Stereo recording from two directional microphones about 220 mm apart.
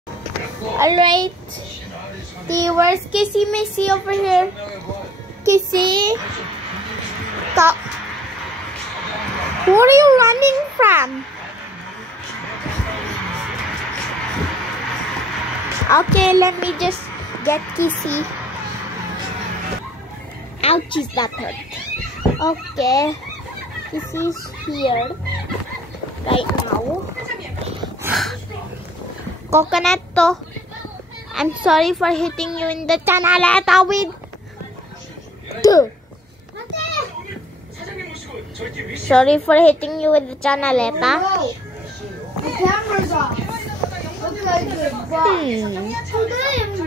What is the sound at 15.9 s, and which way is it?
Speech, 10° left (ahead or behind).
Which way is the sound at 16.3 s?
10° right (ahead or behind).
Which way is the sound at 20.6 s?
25° left (ahead or behind).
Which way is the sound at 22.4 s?
15° left (ahead or behind).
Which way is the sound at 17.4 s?
10° left (ahead or behind).